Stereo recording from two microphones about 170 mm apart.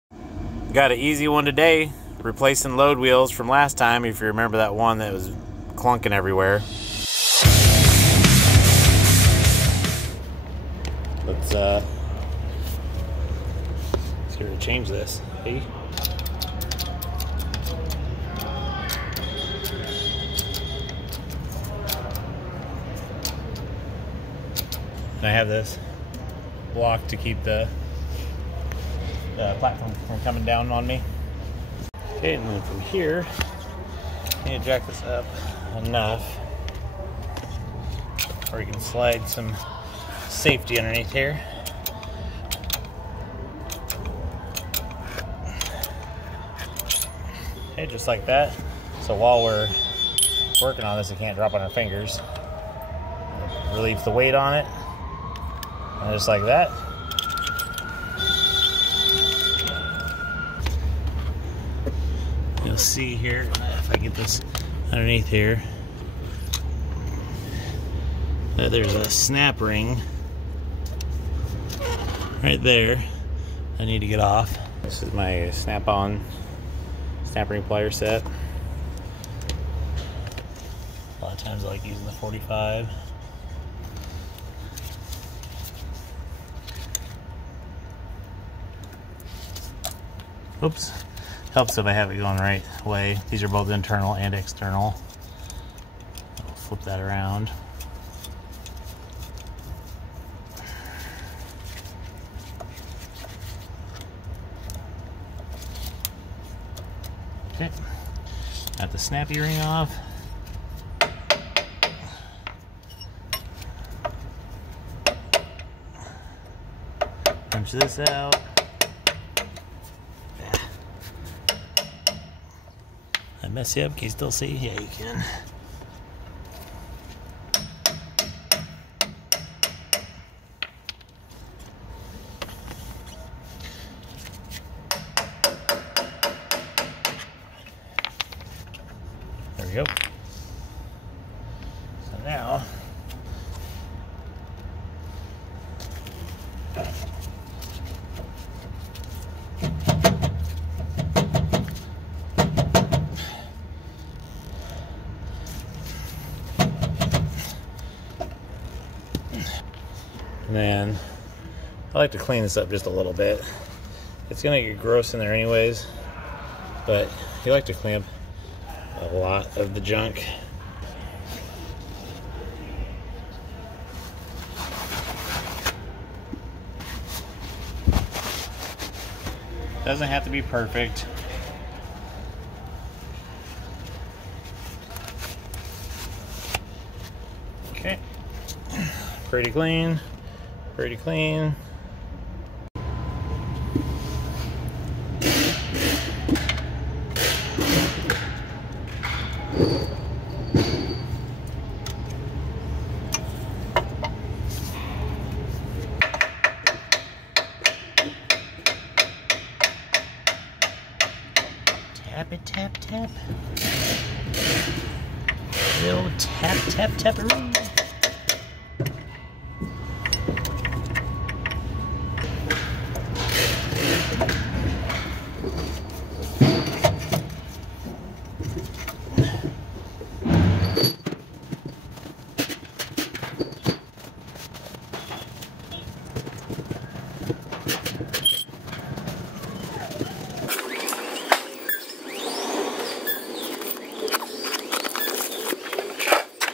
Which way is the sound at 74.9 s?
20° right (ahead or behind).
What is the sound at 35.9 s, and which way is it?
Speech, 10° left (ahead or behind).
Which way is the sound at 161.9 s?
10° left (ahead or behind).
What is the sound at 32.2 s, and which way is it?
Speech, 15° left (ahead or behind).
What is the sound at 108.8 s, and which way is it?
Speech, 35° left (ahead or behind).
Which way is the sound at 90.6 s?
15° left (ahead or behind).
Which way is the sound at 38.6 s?
5° right (ahead or behind).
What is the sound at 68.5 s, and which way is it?
Speech, 45° left (ahead or behind).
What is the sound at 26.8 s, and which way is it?
Speech, 50° left (ahead or behind).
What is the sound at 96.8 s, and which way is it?
Speech, 25° left (ahead or behind).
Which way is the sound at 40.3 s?
Centre (ahead or behind).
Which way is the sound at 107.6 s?
25° left (ahead or behind).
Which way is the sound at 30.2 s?
45° left (ahead or behind).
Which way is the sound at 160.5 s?
35° left (ahead or behind).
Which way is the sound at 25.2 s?
50° left (ahead or behind).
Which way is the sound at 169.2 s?
35° left (ahead or behind).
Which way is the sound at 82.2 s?
35° left (ahead or behind).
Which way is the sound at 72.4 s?
45° left (ahead or behind).